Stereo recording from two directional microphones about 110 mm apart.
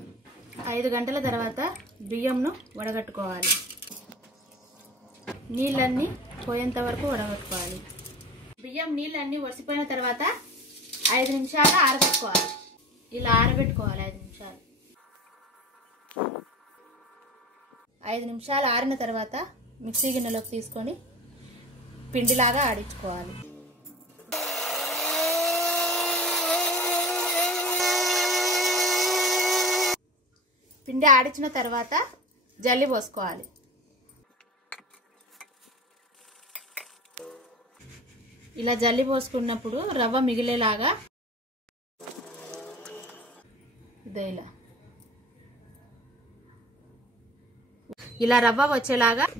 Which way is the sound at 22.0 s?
90° right.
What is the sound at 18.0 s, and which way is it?
A woman's voice, 75° right (ahead or behind).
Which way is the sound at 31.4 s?
90° right.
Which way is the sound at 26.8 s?
10° left (ahead or behind).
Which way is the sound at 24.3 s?
Centre (ahead or behind).